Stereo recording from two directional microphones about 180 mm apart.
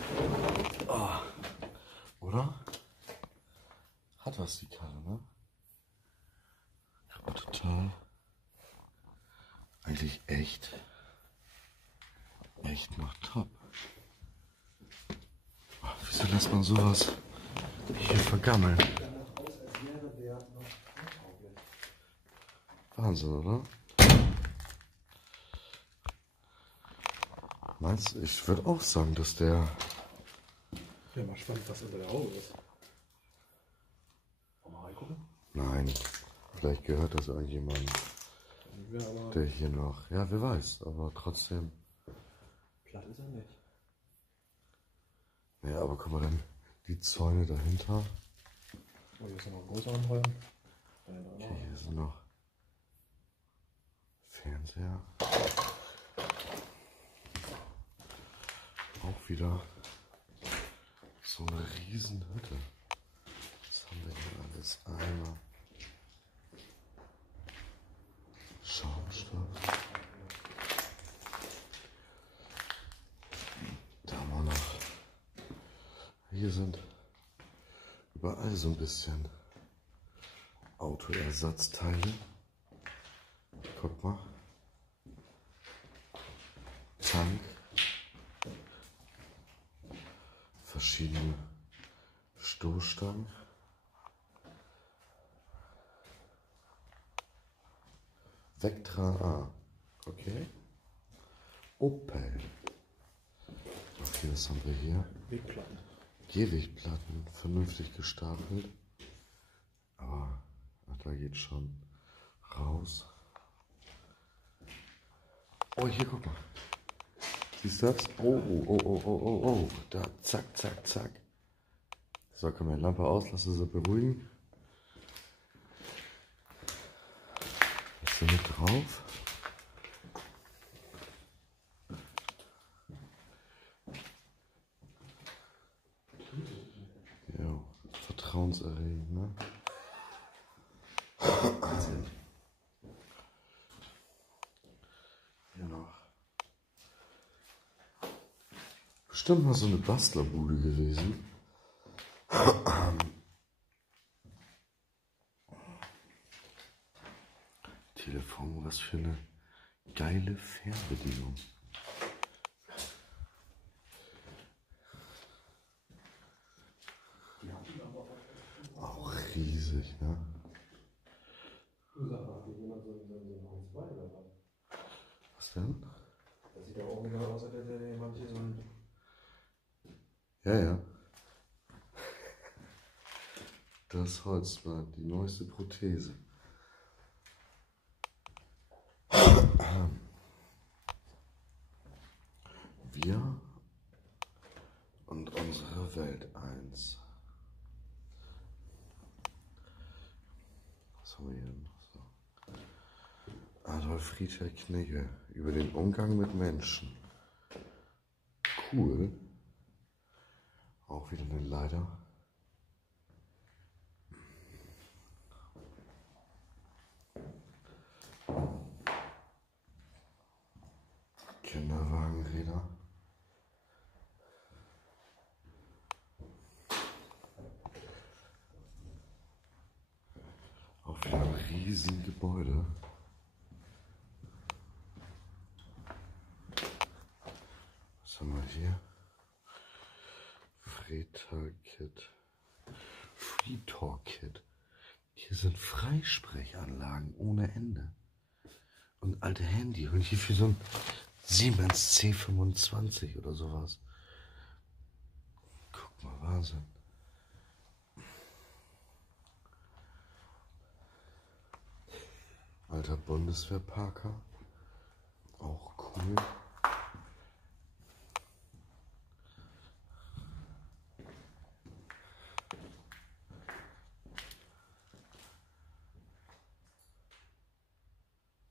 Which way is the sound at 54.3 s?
15° left (ahead or behind).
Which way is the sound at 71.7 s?
20° left (ahead or behind).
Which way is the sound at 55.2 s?
15° left (ahead or behind).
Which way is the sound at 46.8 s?
15° left (ahead or behind).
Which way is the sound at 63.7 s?
10° left (ahead or behind).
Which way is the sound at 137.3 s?
30° left (ahead or behind).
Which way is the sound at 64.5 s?
15° left (ahead or behind).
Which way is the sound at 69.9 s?
Centre (ahead or behind).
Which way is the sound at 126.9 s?
20° left (ahead or behind).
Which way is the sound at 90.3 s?
15° left (ahead or behind).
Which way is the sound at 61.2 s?
5° left (ahead or behind).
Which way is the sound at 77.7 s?
15° left (ahead or behind).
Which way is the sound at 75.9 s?
25° left (ahead or behind).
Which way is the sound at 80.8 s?
15° left (ahead or behind).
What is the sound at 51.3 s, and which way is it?
Speech, 10° left (ahead or behind).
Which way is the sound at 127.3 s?
5° left (ahead or behind).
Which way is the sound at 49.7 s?
10° left (ahead or behind).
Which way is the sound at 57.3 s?
5° right (ahead or behind).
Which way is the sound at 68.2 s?
25° left (ahead or behind).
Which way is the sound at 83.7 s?
20° left (ahead or behind).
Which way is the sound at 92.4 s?
15° left (ahead or behind).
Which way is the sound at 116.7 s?
Centre (ahead or behind).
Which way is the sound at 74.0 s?
20° left (ahead or behind).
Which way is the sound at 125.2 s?
35° right (ahead or behind).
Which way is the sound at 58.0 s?
10° left (ahead or behind).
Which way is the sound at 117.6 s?
15° left (ahead or behind).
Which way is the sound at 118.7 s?
Centre (ahead or behind).